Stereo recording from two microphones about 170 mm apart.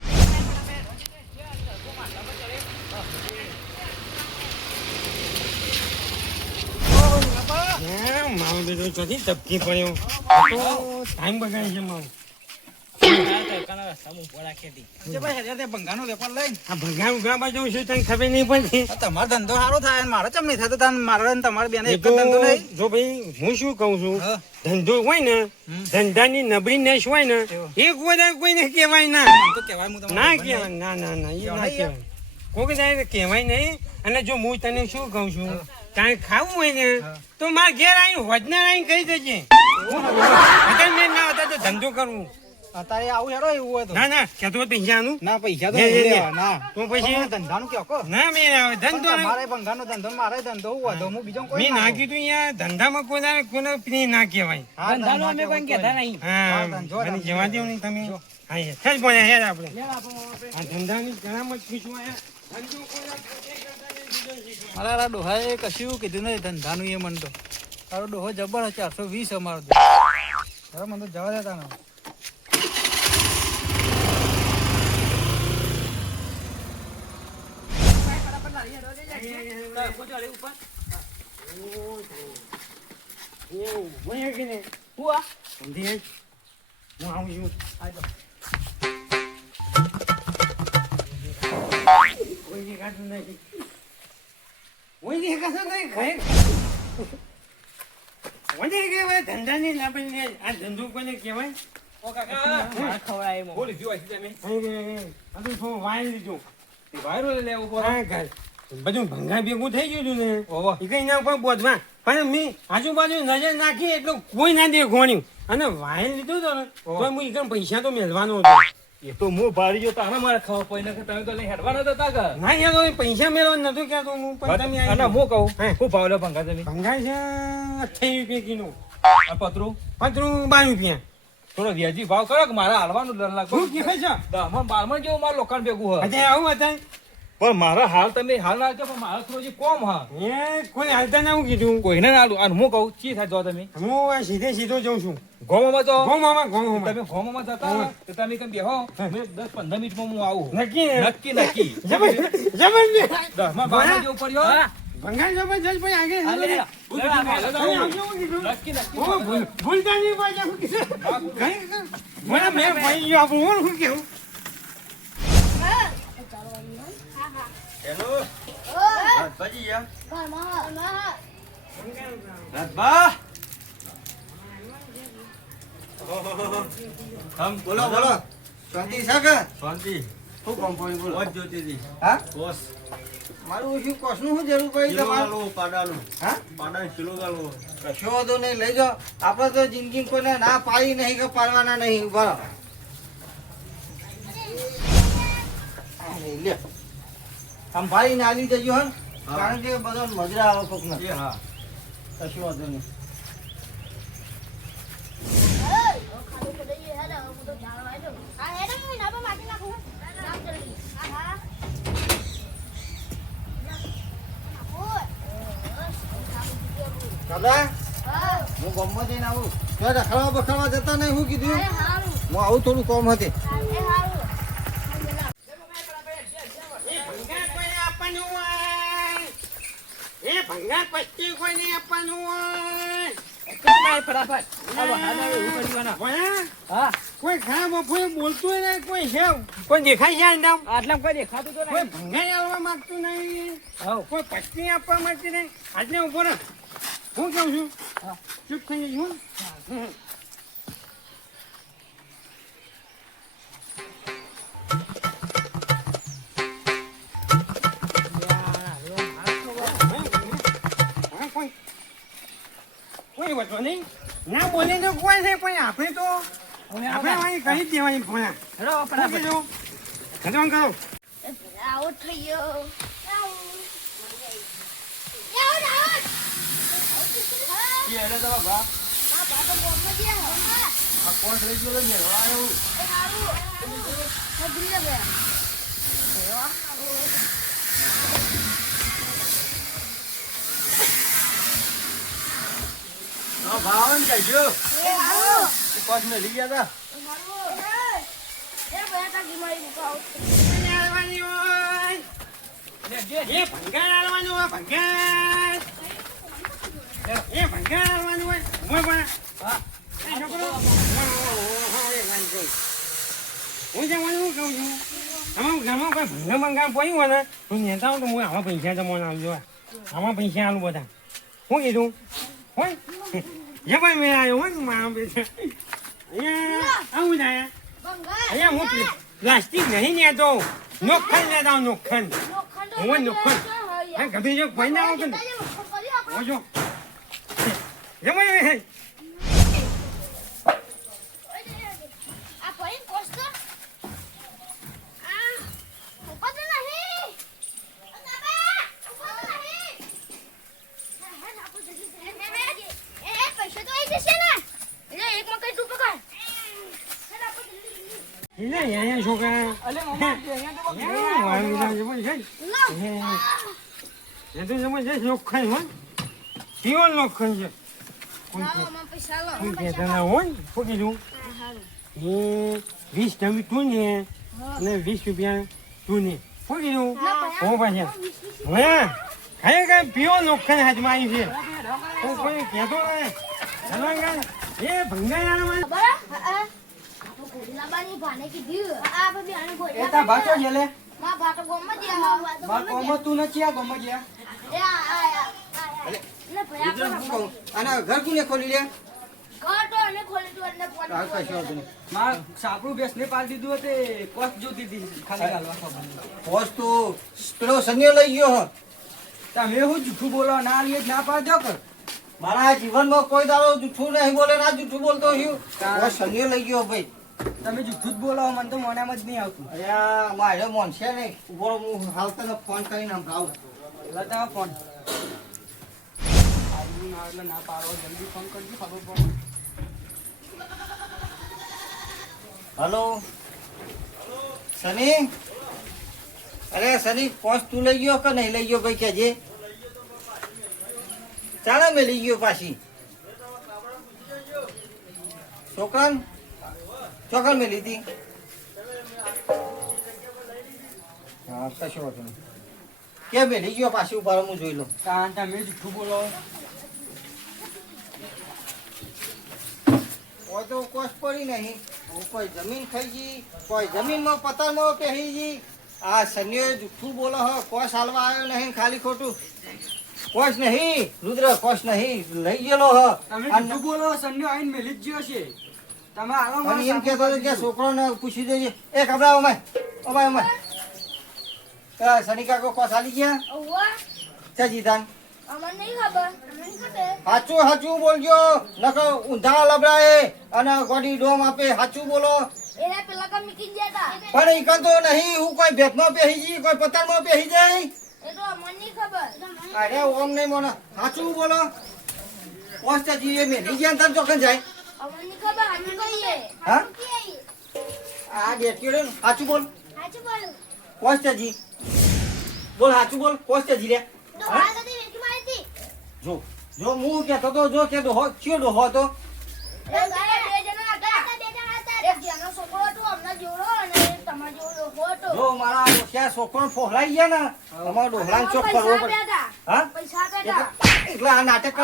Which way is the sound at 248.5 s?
25° left (ahead or behind).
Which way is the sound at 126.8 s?
20° left (ahead or behind).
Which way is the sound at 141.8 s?
90° left.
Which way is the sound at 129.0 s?
Centre (ahead or behind).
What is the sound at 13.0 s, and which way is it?
Throat clearing, centre (ahead or behind).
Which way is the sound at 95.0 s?
5° left (ahead or behind).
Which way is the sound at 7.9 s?
55° left (ahead or behind).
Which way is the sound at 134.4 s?
5° left (ahead or behind).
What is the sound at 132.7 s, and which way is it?
Speech, centre (ahead or behind).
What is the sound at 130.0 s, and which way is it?
Speech, 25° left (ahead or behind).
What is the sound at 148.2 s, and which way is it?
Speech, 35° left (ahead or behind).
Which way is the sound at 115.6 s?
25° left (ahead or behind).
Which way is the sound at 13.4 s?
Centre (ahead or behind).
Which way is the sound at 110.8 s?
20° left (ahead or behind).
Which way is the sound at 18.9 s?
35° left (ahead or behind).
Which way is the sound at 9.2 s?
20° left (ahead or behind).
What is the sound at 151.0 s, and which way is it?
Speech, 45° left (ahead or behind).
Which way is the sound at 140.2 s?
25° left (ahead or behind).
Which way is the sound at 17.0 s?
15° left (ahead or behind).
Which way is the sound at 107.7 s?
25° left (ahead or behind).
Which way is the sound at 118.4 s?
Centre (ahead or behind).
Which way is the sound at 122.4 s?
25° left (ahead or behind).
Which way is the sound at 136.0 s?
20° left (ahead or behind).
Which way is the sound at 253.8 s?
Centre (ahead or behind).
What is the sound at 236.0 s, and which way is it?
Speech, 20° left (ahead or behind).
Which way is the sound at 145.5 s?
50° left (ahead or behind).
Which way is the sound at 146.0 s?
25° left (ahead or behind).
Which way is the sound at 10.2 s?
Centre (ahead or behind).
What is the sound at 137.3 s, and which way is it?
A man's voice, 55° left (ahead or behind).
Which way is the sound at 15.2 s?
5° right (ahead or behind).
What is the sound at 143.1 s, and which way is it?
Speech, 35° left (ahead or behind).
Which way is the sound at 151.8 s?
20° left (ahead or behind).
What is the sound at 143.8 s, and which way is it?
Speech, 25° left (ahead or behind).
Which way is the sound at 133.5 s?
30° left (ahead or behind).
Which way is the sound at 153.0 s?
30° left (ahead or behind).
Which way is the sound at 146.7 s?
5° left (ahead or behind).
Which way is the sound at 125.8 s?
50° left (ahead or behind).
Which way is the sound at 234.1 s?
40° left (ahead or behind).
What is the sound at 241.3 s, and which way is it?
Speech, 35° left (ahead or behind).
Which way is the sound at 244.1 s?
50° left (ahead or behind).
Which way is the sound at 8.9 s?
35° left (ahead or behind).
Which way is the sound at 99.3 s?
65° left (ahead or behind).